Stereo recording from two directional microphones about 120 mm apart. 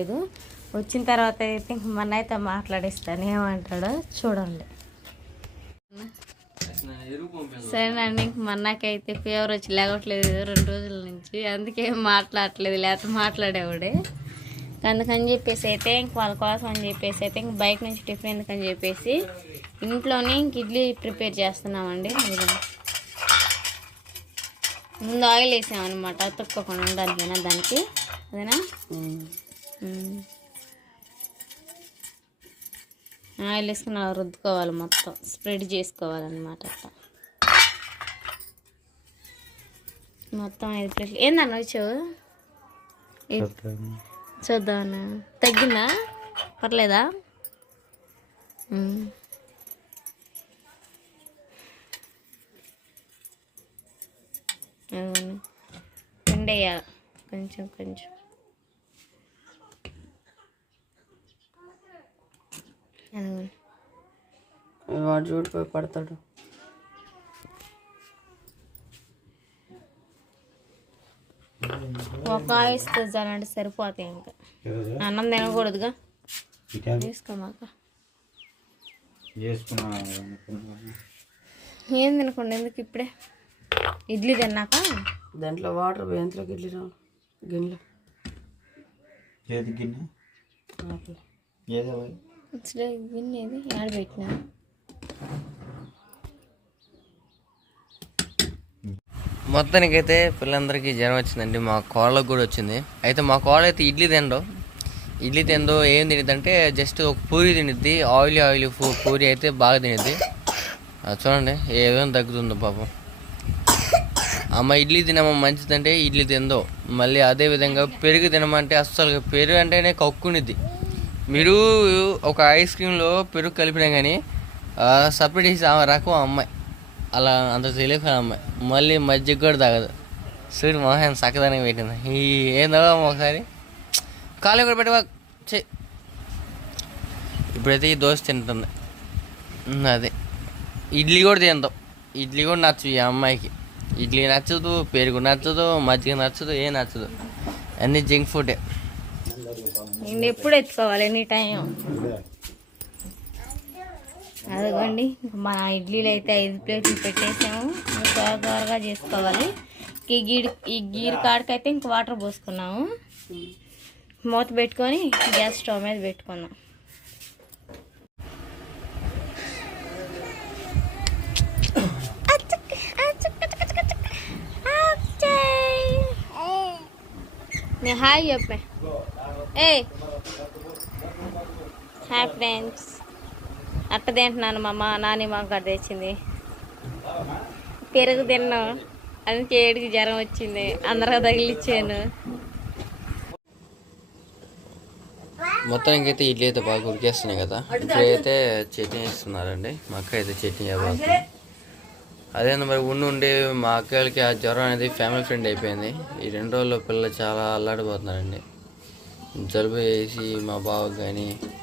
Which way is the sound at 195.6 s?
90° left.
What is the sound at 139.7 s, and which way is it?
Speech, 15° right (ahead or behind).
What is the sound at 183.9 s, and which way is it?
A man's voice, 10° right (ahead or behind).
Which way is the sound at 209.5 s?
40° left (ahead or behind).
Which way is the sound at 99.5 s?
5° left (ahead or behind).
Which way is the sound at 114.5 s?
40° right (ahead or behind).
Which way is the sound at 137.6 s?
25° right (ahead or behind).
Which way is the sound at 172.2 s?
25° right (ahead or behind).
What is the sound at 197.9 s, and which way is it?
Speech, 40° left (ahead or behind).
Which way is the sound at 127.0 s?
45° right (ahead or behind).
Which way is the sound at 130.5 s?
30° right (ahead or behind).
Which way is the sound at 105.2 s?
20° right (ahead or behind).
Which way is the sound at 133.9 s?
25° right (ahead or behind).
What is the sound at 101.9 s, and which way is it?
Speech, 25° right (ahead or behind).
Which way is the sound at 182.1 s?
5° right (ahead or behind).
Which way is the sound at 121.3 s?
5° right (ahead or behind).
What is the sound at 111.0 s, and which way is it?
Speech, 30° right (ahead or behind).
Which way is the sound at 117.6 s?
30° right (ahead or behind).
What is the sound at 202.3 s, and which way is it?
Speech, 20° left (ahead or behind).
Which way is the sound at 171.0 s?
10° right (ahead or behind).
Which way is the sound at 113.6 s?
5° right (ahead or behind).